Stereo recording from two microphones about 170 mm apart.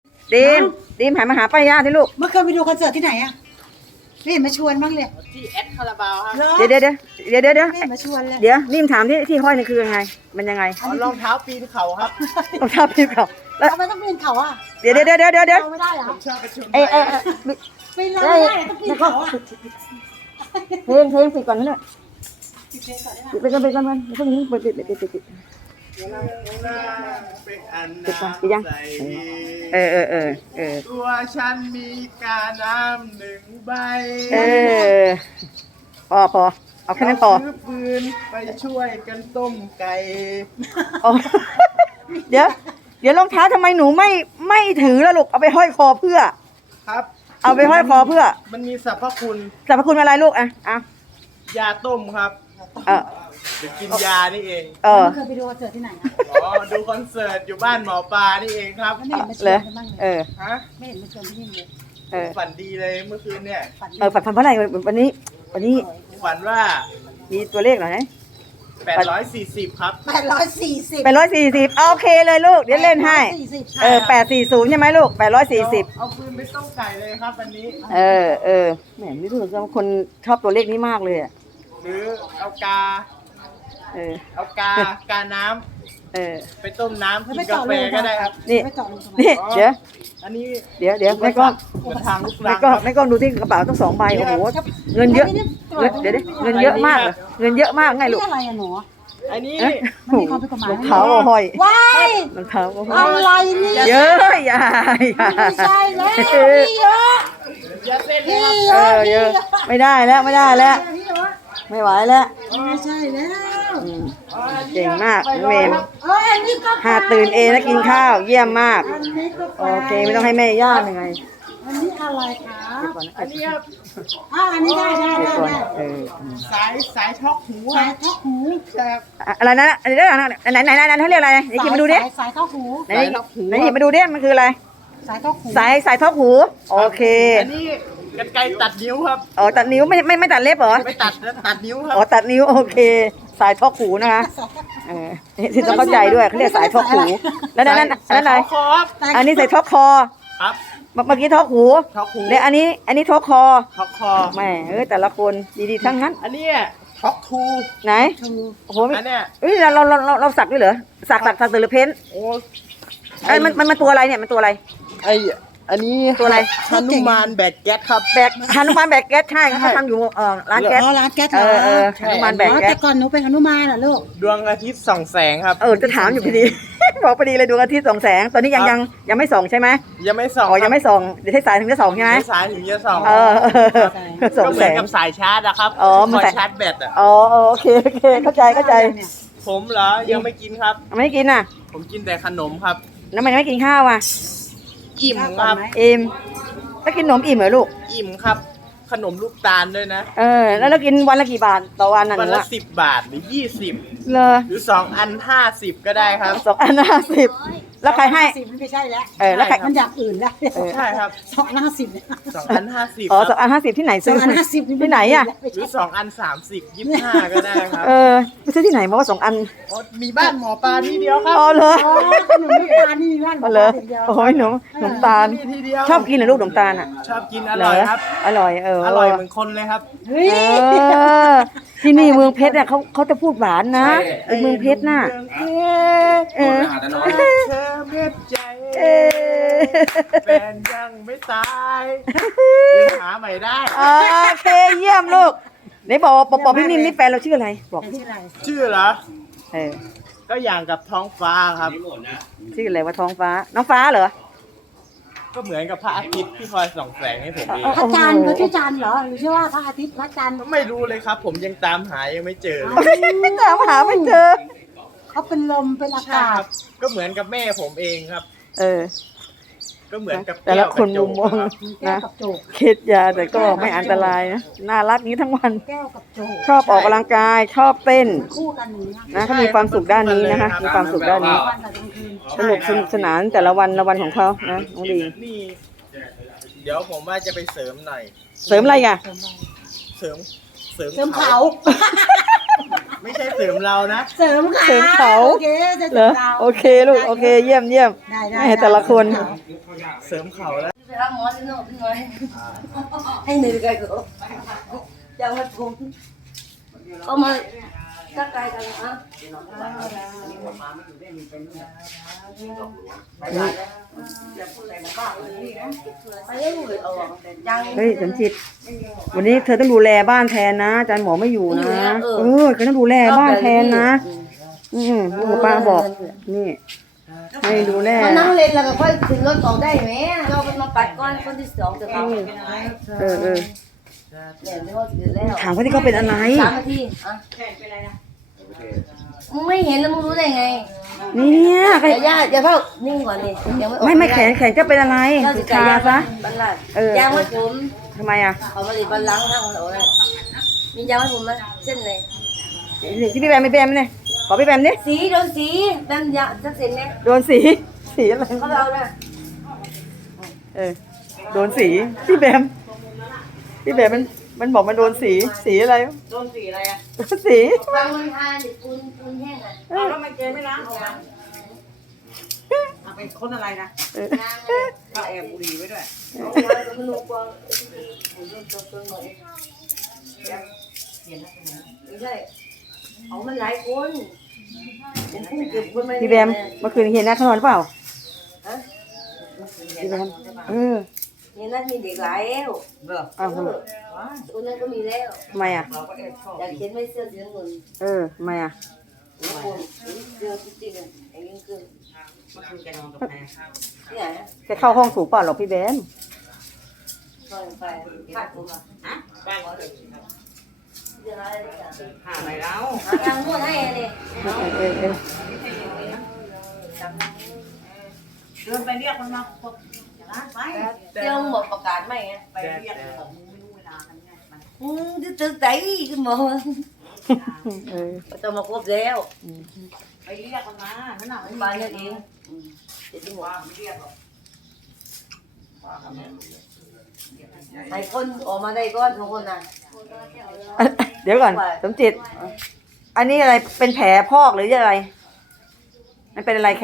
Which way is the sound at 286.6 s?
Centre (ahead or behind).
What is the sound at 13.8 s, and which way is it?
A woman's voice, 25° left (ahead or behind).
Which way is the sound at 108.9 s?
Centre (ahead or behind).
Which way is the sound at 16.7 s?
10° right (ahead or behind).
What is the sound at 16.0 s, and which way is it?
A child's voice, 25° right (ahead or behind).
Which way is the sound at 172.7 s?
90° left.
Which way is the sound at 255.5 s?
5° left (ahead or behind).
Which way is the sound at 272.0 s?
25° left (ahead or behind).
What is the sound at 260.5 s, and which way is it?
Speech, centre (ahead or behind).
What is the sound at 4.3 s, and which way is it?
A woman's voice, 65° left (ahead or behind).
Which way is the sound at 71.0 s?
5° left (ahead or behind).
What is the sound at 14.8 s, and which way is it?
Speech, 5° left (ahead or behind).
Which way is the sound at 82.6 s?
Centre (ahead or behind).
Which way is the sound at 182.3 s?
15° left (ahead or behind).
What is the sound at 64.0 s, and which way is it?
Speech, 5° left (ahead or behind).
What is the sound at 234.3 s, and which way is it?
Speech, 15° left (ahead or behind).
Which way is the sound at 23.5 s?
15° right (ahead or behind).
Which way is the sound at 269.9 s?
5° left (ahead or behind).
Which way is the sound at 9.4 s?
5° left (ahead or behind).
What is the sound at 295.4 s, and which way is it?
A woman's voice, 65° left (ahead or behind).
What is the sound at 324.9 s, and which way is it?
Speech, 10° right (ahead or behind).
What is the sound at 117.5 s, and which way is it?
Speech, 5° left (ahead or behind).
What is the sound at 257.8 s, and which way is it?
A woman's voice, 25° left (ahead or behind).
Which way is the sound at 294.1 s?
70° left (ahead or behind).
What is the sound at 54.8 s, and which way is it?
Speech, 5° left (ahead or behind).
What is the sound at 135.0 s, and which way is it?
A woman's voice, 20° left (ahead or behind).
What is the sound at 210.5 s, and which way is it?
A woman's voice, 5° left (ahead or behind).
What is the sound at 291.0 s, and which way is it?
Speech, 25° left (ahead or behind).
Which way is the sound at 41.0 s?
5° left (ahead or behind).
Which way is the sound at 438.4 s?
Centre (ahead or behind).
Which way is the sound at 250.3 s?
15° left (ahead or behind).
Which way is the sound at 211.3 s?
70° left (ahead or behind).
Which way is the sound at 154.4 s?
5° left (ahead or behind).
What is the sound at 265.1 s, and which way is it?
A woman's voice, 20° left (ahead or behind).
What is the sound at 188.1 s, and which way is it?
A woman's voice, 10° left (ahead or behind).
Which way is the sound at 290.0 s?
Centre (ahead or behind).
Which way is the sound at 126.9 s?
85° left.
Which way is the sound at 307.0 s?
10° left (ahead or behind).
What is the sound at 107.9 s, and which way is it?
Speech, 35° right (ahead or behind).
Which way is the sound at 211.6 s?
65° left (ahead or behind).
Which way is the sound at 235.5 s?
10° left (ahead or behind).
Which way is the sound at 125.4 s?
5° left (ahead or behind).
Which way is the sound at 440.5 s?
Centre (ahead or behind).